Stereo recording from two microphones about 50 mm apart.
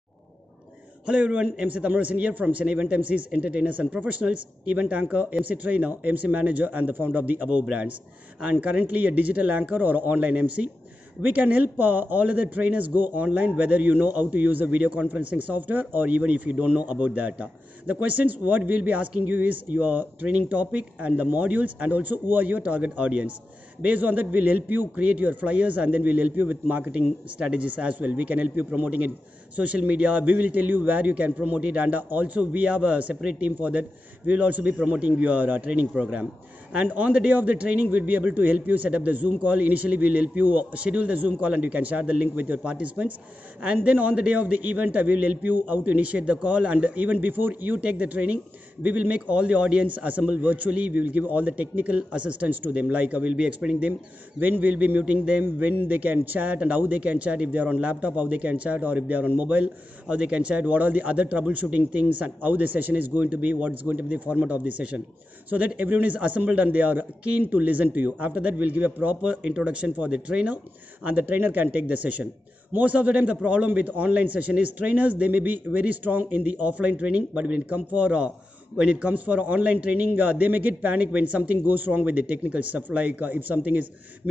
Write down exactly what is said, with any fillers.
Hello everyone, M C Thamarasan here from Chennai Event M Cs, Entertainers and Professionals, Event Anchor, M C Trainer, M C Manager and the founder of the above brands, and currently a digital anchor or online M C. We can help uh, all other trainers go online, whether you know how to use a video conferencing software or even if you don't know about that. The questions what we'll be asking you is your training topic and the modules, and also who are your target audience. Based on that, we'll help you create your flyers, and then we'll help you with marketing strategies as well. We can help you promoting it social media. We will tell you where you can promote it, and also we have a separate team for that. We will also be promoting your uh, training program. And on the day of the training, we'll be able to help you set up the Zoom call. Initially, we'll help you schedule the Zoom call, and you can share the link with your participants. And then on the day of the event, uh, we will help you how to initiate the call. And even before you take the training, we will make all the audience assemble virtually. We will give all the technical assistance to them. Like uh, we'll be explaining them when we'll be muting them, when they can chat and how they can chat. If they are on laptop, how they can chat, or if they are on mobile, how they can chat. What are the other troubleshooting things, and how the session is going to be, what's going to be the format of the session, so that everyone is assembled and they are keen to listen to you. After that, we'll give a proper introduction for the trainer, and the trainer can take the session. Most of the time, the problem with online session is trainers, they may be very strong in the offline training, but when it comes for uh, when it comes for online training, uh, they may get panic when something goes wrong with the technical stuff, like uh, if something is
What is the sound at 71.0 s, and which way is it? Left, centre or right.
A man's voice, right.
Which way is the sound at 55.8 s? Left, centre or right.
Right.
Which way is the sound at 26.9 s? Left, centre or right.
Centre.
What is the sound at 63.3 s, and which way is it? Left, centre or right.
A man's voice, right.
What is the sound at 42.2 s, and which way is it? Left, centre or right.
A man's voice, right.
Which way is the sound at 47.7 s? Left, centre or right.
Right.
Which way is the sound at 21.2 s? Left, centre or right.
Right.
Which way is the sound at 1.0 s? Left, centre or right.
Right.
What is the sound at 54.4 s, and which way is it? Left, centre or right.
A man's voice, right.